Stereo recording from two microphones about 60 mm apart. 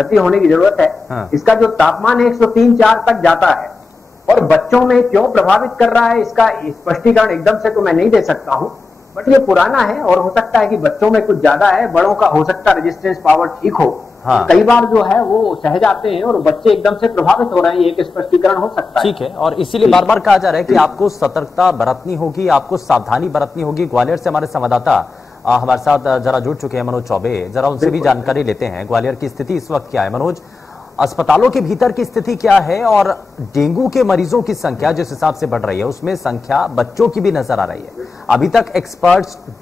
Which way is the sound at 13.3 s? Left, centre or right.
Left.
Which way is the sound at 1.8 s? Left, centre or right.
Centre.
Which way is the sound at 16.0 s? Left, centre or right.
Centre.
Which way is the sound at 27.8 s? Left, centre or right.
Centre.